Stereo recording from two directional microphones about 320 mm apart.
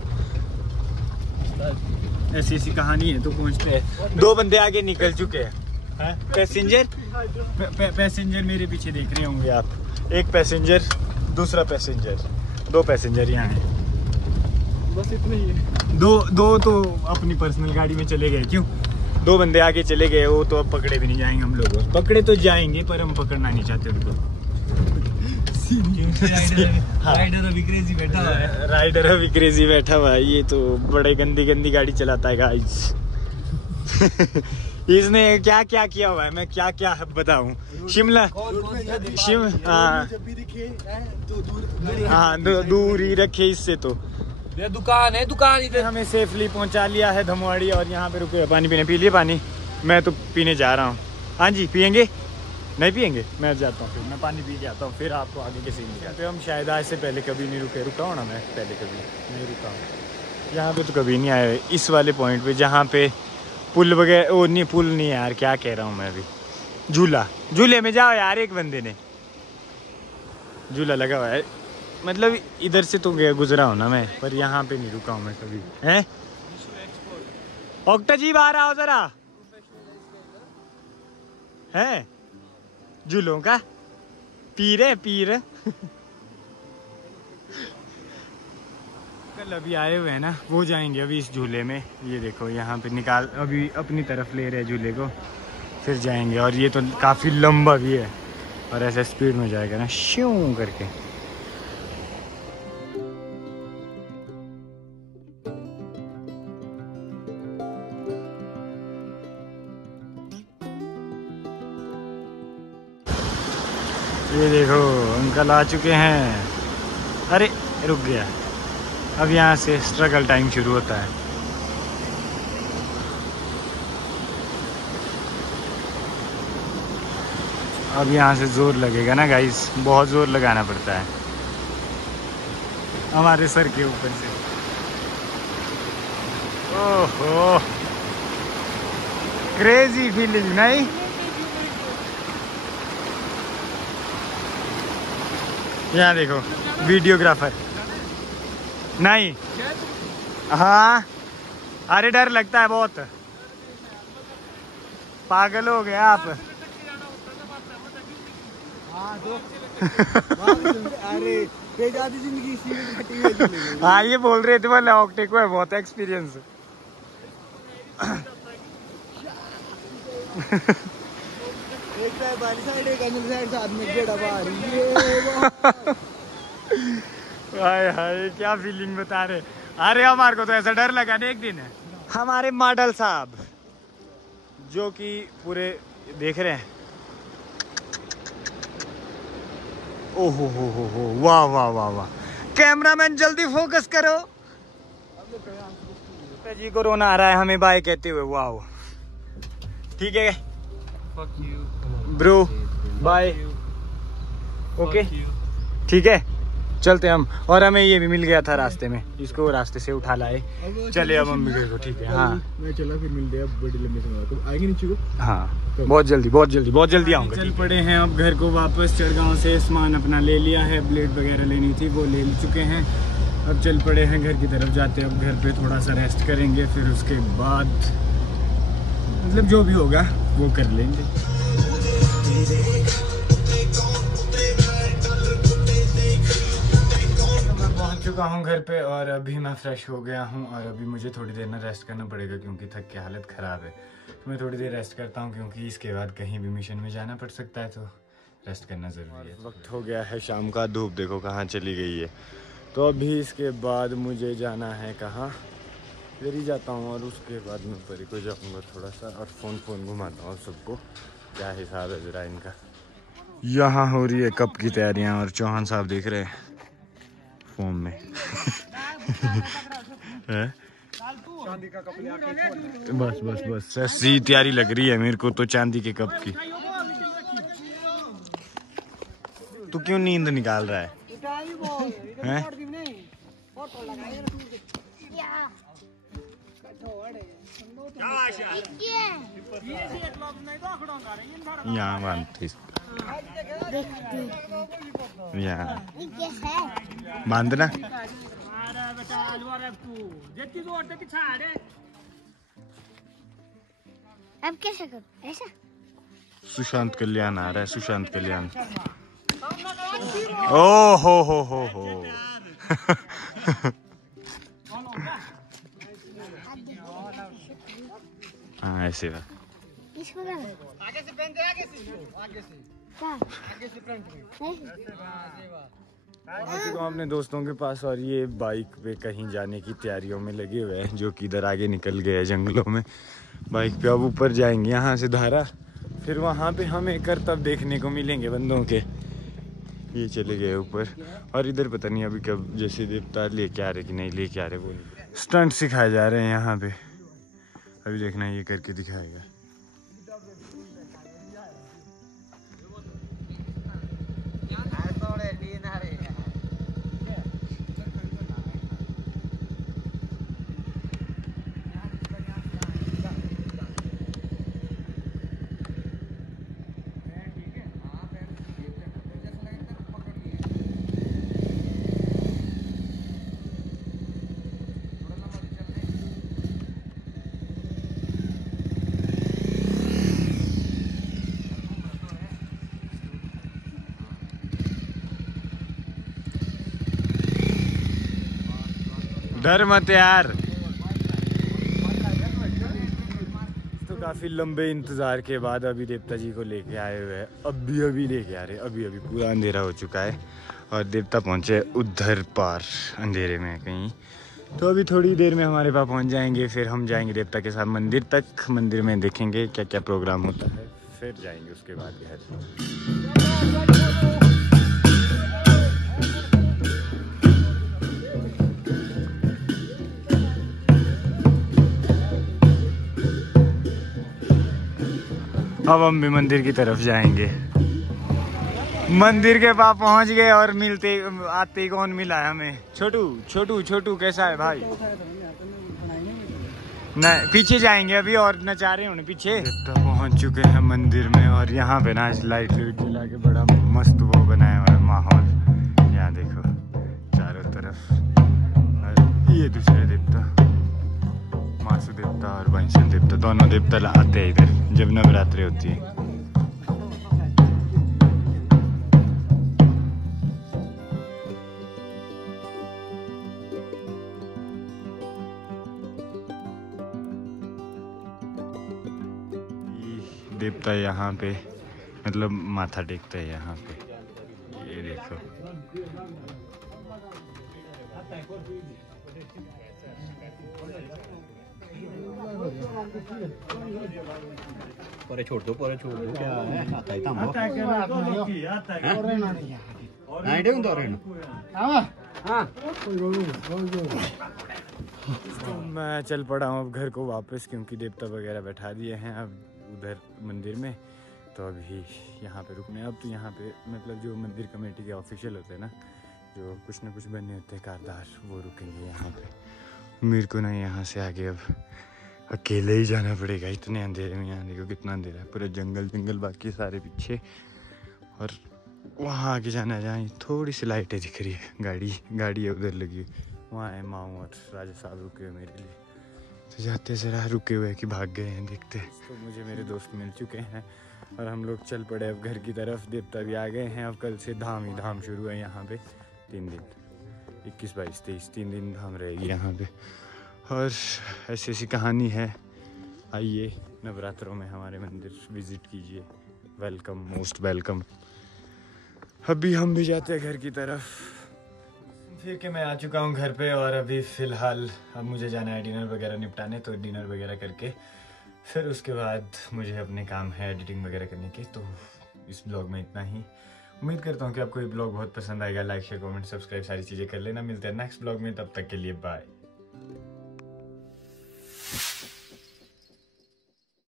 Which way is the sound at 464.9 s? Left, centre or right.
Centre.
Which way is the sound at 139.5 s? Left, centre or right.
Centre.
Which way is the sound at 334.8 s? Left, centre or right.
Centre.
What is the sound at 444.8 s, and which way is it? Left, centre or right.
Music, centre.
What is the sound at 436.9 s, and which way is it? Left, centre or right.
A man's voice, centre.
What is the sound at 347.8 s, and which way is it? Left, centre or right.
A man's voice, centre.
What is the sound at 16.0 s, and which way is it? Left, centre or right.
Speech, centre.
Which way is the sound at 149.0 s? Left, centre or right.
Centre.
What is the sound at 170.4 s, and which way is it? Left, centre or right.
Speech, centre.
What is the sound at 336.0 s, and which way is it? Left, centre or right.
A man's voice, centre.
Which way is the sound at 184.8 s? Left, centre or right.
Centre.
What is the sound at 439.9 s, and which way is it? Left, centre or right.
Music, centre.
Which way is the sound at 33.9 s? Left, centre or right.
Left.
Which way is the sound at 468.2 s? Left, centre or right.
Centre.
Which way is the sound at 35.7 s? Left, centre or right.
Centre.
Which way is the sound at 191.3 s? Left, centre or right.
Centre.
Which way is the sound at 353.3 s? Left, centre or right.
Centre.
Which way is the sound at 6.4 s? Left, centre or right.
Left.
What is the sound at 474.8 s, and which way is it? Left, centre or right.
Music, centre.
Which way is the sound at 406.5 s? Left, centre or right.
Centre.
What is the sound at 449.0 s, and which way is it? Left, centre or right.
Music, centre.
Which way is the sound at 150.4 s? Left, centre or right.
Centre.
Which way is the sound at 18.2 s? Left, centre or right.
Centre.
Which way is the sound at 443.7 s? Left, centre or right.
Centre.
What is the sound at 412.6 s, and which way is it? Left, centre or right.
Music, centre.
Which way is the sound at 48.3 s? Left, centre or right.
Left.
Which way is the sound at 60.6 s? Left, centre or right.
Centre.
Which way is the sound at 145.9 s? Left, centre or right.
Centre.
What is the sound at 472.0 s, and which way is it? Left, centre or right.
Speech, centre.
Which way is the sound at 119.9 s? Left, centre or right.
Centre.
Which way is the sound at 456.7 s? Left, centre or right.
Centre.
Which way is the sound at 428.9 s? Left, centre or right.
Centre.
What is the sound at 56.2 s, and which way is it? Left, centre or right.
Speech, centre.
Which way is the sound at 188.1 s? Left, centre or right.
Right.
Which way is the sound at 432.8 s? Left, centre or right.
Centre.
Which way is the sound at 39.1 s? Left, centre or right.
Centre.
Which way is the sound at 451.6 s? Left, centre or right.
Centre.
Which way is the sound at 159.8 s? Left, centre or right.
Centre.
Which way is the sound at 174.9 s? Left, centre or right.
Centre.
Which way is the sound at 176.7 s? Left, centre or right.
Centre.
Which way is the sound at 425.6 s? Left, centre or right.
Centre.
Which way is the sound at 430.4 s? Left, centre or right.
Centre.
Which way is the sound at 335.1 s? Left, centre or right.
Left.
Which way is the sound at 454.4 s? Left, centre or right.
Centre.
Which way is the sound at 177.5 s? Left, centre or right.
Centre.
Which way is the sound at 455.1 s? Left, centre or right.
Centre.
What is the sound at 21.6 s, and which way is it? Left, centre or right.
Speech, left.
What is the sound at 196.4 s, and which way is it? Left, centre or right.
Speech, centre.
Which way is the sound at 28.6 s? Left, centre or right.
Centre.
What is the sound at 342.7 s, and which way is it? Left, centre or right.
Speech, centre.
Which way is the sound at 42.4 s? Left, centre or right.
Centre.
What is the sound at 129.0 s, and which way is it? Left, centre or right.
Speech, centre.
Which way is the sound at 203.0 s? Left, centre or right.
Centre.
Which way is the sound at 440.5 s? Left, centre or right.
Centre.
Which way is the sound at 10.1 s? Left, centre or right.
Centre.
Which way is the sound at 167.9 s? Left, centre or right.
Centre.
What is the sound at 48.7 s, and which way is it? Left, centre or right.
Speech, centre.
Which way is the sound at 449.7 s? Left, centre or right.
Centre.